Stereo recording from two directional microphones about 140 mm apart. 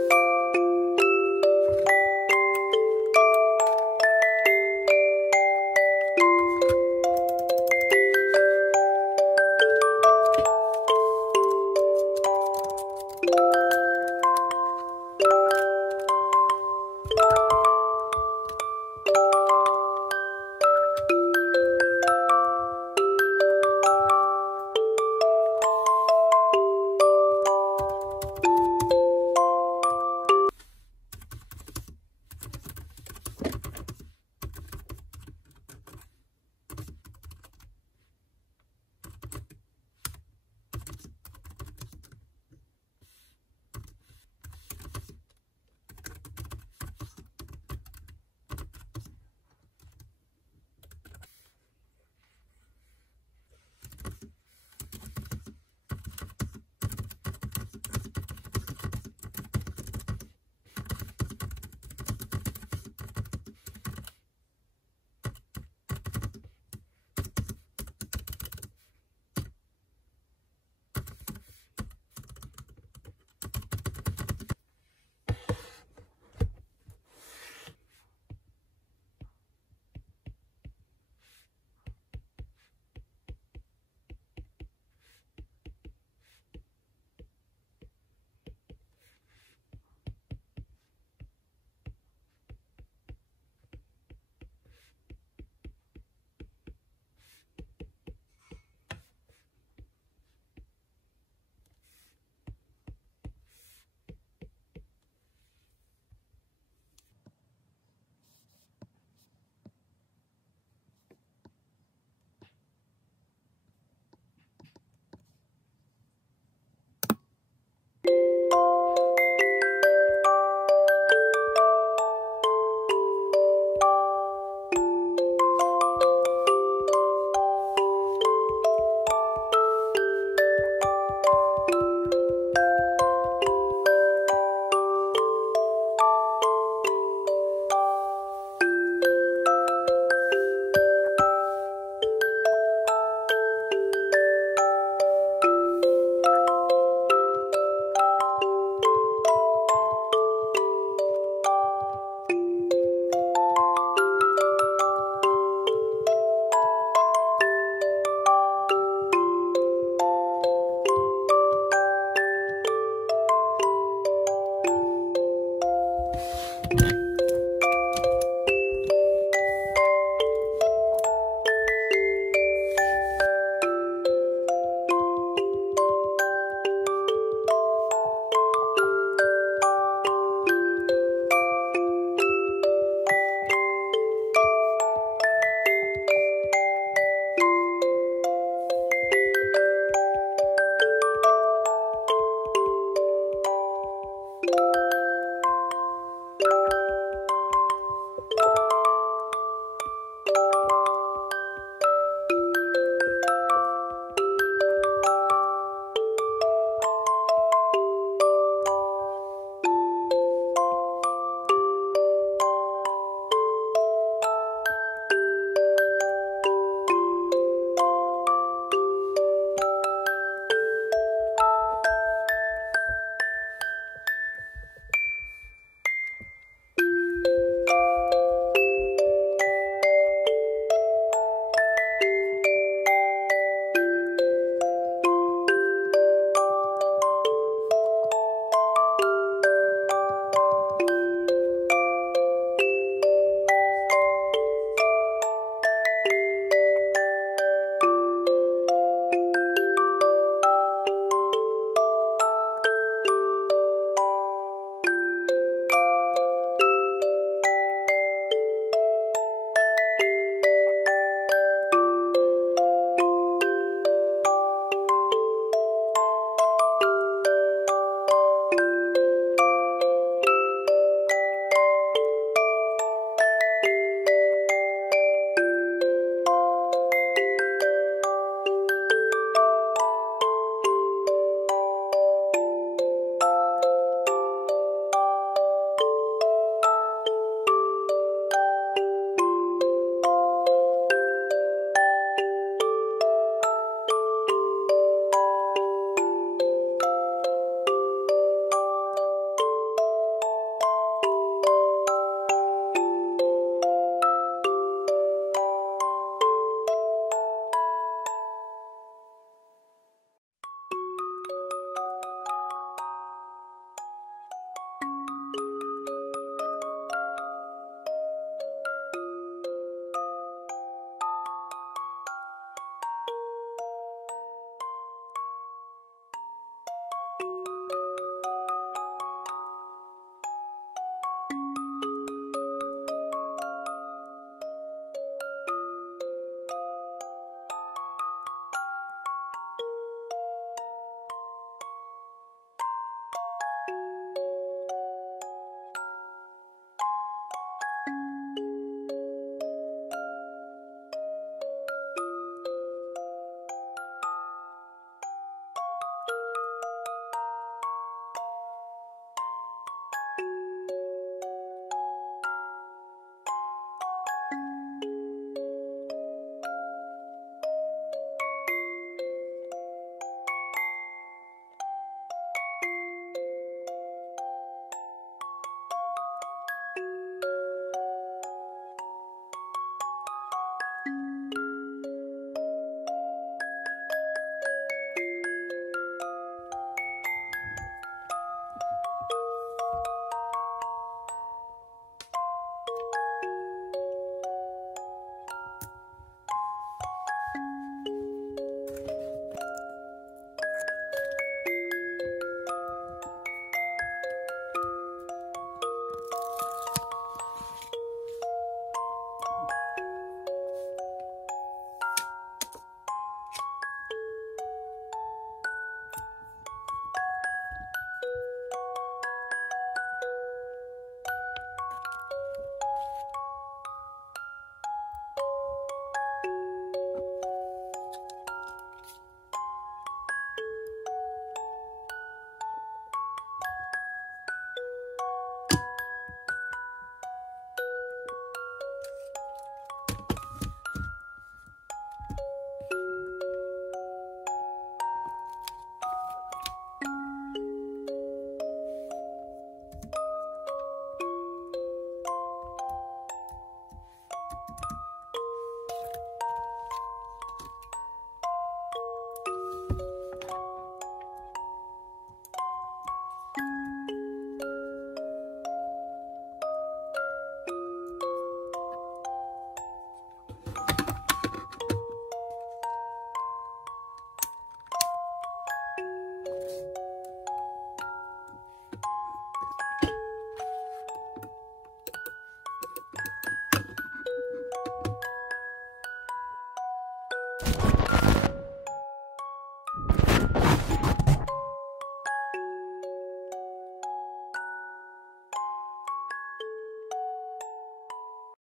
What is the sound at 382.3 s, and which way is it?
Music, centre (ahead or behind).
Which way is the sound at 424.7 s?
5° left (ahead or behind).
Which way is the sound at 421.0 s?
5° left (ahead or behind).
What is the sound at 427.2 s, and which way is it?
Music, 5° left (ahead or behind).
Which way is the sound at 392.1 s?
5° left (ahead or behind).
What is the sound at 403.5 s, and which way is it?
Glockenspiel, 5° left (ahead or behind).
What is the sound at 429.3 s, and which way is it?
Glockenspiel, 5° left (ahead or behind).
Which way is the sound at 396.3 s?
Centre (ahead or behind).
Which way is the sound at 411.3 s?
Centre (ahead or behind).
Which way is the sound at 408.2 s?
5° left (ahead or behind).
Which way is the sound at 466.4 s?
Centre (ahead or behind).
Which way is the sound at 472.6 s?
Centre (ahead or behind).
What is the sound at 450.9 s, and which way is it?
Music, centre (ahead or behind).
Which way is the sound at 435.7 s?
Centre (ahead or behind).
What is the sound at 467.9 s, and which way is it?
Music, centre (ahead or behind).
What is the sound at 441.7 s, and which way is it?
Music, centre (ahead or behind).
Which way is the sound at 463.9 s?
Centre (ahead or behind).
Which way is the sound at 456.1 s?
Centre (ahead or behind).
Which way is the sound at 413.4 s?
5° left (ahead or behind).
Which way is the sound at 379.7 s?
Centre (ahead or behind).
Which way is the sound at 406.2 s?
Centre (ahead or behind).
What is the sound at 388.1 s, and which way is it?
Glockenspiel, centre (ahead or behind).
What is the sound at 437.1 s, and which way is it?
Glockenspiel, centre (ahead or behind).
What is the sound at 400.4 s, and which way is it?
Glockenspiel, 5° left (ahead or behind).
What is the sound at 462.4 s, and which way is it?
Glockenspiel, centre (ahead or behind).